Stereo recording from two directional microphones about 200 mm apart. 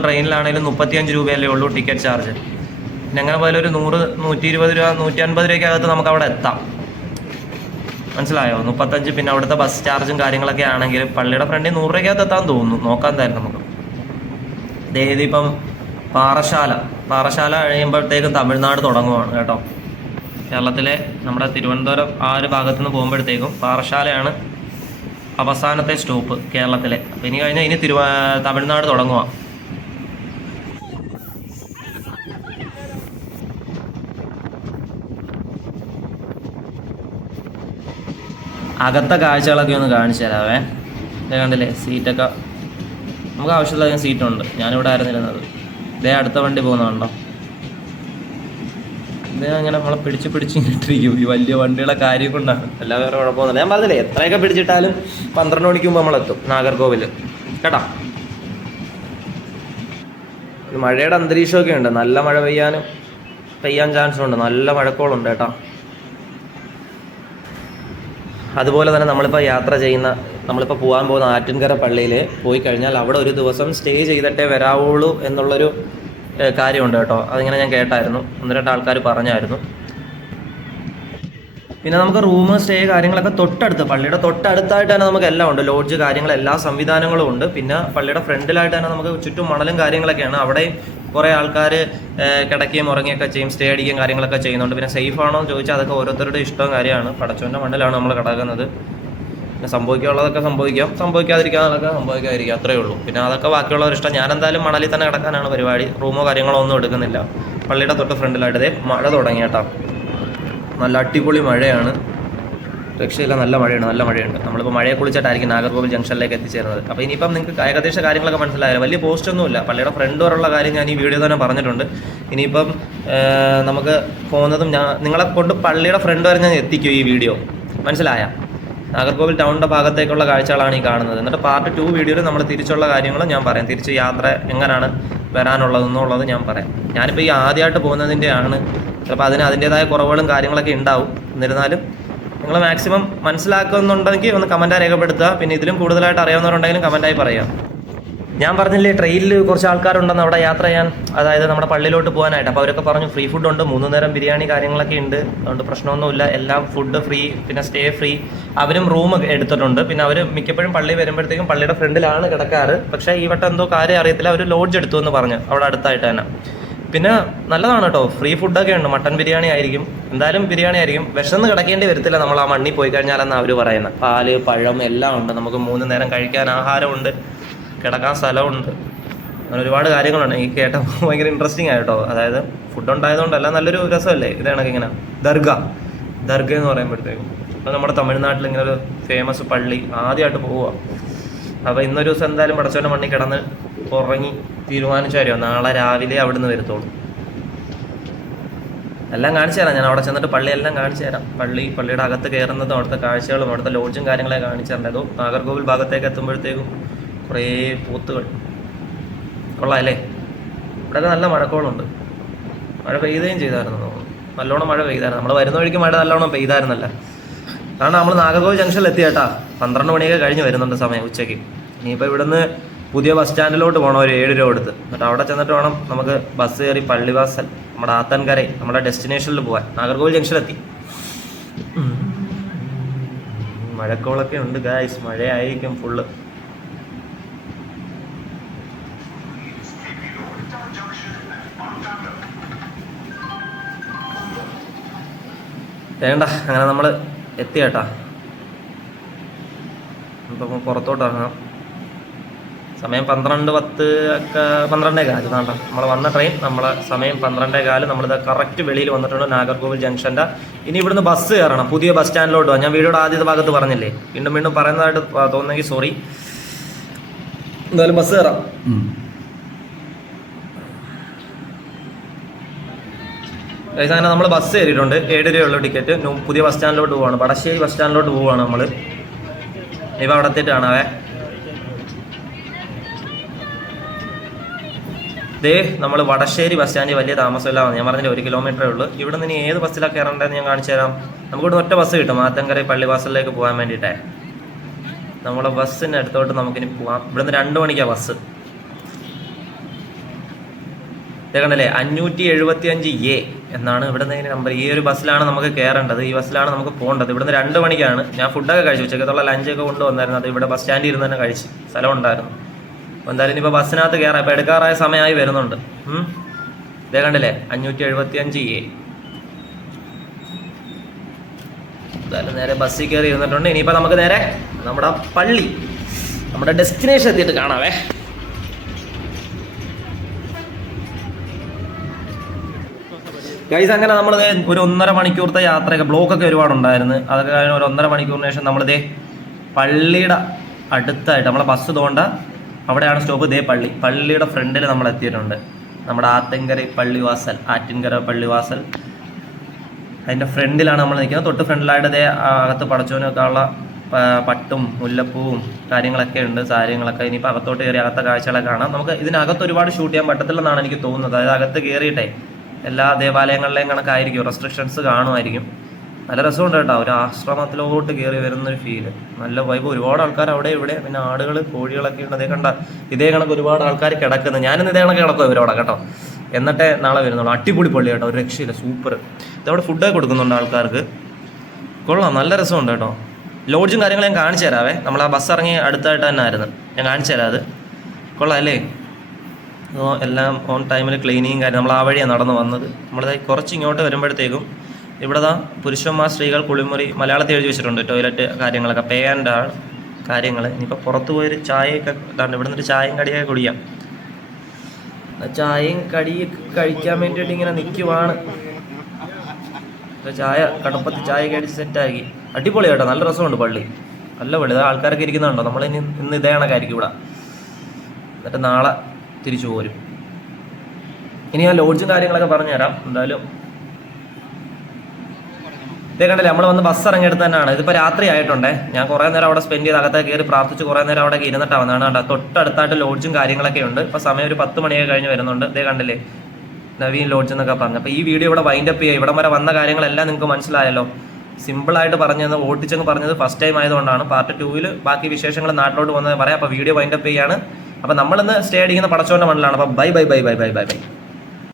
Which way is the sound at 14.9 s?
5° right (ahead or behind).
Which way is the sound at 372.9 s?
5° left (ahead or behind).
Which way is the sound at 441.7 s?
10° left (ahead or behind).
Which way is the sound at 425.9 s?
5° left (ahead or behind).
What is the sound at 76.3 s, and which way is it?
A man's voice, centre (ahead or behind).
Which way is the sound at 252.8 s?
Centre (ahead or behind).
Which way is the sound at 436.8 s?
5° left (ahead or behind).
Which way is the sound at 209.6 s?
Centre (ahead or behind).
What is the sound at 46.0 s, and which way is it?
A man's voice, centre (ahead or behind).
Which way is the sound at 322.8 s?
Centre (ahead or behind).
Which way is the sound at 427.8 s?
5° left (ahead or behind).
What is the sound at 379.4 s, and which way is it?
A man's voice, centre (ahead or behind).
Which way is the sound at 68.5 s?
Centre (ahead or behind).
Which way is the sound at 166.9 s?
Centre (ahead or behind).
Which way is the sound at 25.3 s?
Centre (ahead or behind).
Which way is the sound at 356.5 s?
Centre (ahead or behind).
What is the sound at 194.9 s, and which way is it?
Speech, 5° left (ahead or behind).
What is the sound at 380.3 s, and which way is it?
Speech, 5° right (ahead or behind).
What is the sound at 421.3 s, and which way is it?
A man's voice, 5° left (ahead or behind).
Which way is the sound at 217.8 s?
5° right (ahead or behind).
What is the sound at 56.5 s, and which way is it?
A man's voice, 5° left (ahead or behind).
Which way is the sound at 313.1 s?
Centre (ahead or behind).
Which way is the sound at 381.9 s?
Centre (ahead or behind).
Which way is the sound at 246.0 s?
Centre (ahead or behind).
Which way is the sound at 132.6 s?
Centre (ahead or behind).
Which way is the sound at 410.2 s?
Centre (ahead or behind).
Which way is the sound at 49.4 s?
Centre (ahead or behind).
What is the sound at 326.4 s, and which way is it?
A man's voice, 5° right (ahead or behind).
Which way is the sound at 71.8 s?
20° left (ahead or behind).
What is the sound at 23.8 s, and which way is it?
A man's voice, centre (ahead or behind).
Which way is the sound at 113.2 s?
10° right (ahead or behind).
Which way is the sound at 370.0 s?
Centre (ahead or behind).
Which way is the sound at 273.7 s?
Centre (ahead or behind).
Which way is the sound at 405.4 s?
Centre (ahead or behind).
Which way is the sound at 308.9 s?
Centre (ahead or behind).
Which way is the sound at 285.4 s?
5° left (ahead or behind).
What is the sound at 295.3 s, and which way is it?
A man's voice, centre (ahead or behind).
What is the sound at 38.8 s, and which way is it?
A man's voice, 5° right (ahead or behind).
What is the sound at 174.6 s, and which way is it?
A man's voice, 20° left (ahead or behind).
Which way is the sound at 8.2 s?
Centre (ahead or behind).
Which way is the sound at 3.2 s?
Centre (ahead or behind).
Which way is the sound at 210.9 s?
5° right (ahead or behind).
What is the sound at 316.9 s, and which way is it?
A man's voice, 5° left (ahead or behind).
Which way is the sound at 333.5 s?
5° left (ahead or behind).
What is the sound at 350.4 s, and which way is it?
A man's voice, centre (ahead or behind).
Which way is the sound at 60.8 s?
Centre (ahead or behind).